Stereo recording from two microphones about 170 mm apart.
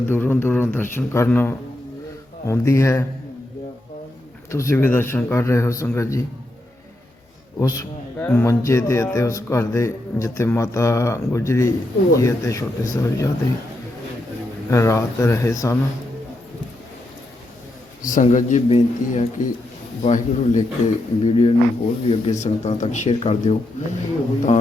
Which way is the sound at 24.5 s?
40° left (ahead or behind).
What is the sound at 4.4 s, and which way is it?
A man's voice, 15° left (ahead or behind).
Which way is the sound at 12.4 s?
20° left (ahead or behind).